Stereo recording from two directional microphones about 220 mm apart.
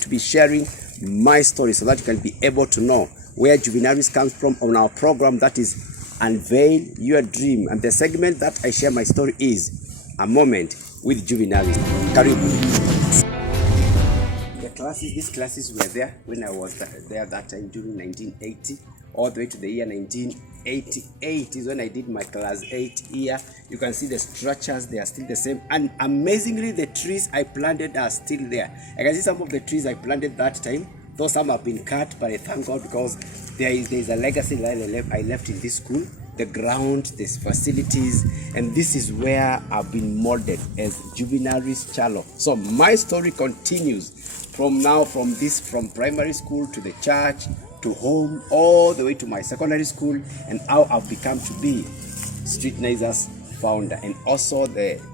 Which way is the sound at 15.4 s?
35° left (ahead or behind).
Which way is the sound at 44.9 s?
50° left (ahead or behind).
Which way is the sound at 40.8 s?
45° left (ahead or behind).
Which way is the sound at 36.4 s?
50° left (ahead or behind).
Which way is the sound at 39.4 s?
35° left (ahead or behind).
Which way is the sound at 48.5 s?
50° left (ahead or behind).